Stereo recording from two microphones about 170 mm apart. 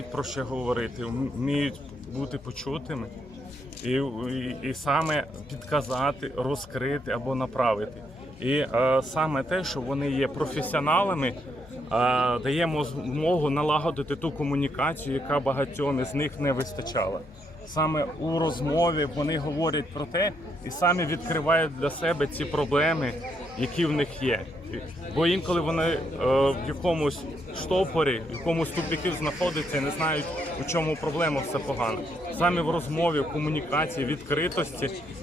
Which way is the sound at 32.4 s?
5° left (ahead or behind).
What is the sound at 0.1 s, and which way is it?
A man's voice, centre (ahead or behind).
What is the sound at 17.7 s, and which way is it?
A man's voice, 20° left (ahead or behind).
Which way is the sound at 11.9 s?
5° right (ahead or behind).